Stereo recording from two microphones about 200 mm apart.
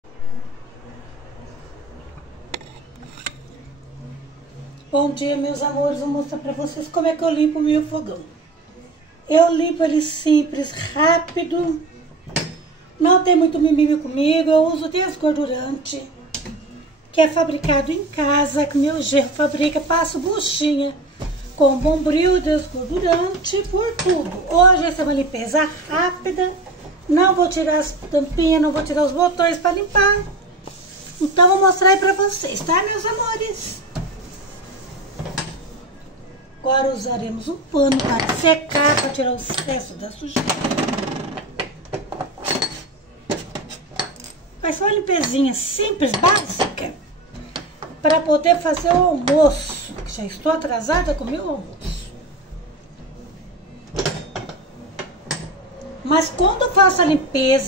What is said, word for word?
Bom dia, meus amores, vou mostrar pra vocês como é que eu limpo o meu fogão. Eu limpo ele simples, rápido, não tem muito mimimi comigo, eu uso desgordurante, que é fabricado em casa, que meu genro fabrica, passo buchinha com bombril e desgordurante por tudo. Hoje essa é uma limpeza rápida, não vou tirar as tampinhas, não vou tirar os botões pra limpar, então vou mostrar aí pra vocês, tá, meus amores? Agora usaremos um pano para secar, para tirar os restos da sujeira. Mas só uma limpezinha simples, básica, para poder fazer o almoço. Já estou atrasada com o meu almoço. Mas quando eu faço a limpeza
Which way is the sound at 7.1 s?
25° left (ahead or behind).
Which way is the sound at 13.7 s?
25° left (ahead or behind).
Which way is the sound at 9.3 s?
25° left (ahead or behind).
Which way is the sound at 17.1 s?
25° left (ahead or behind).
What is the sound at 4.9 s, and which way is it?
Speech, 25° left (ahead or behind).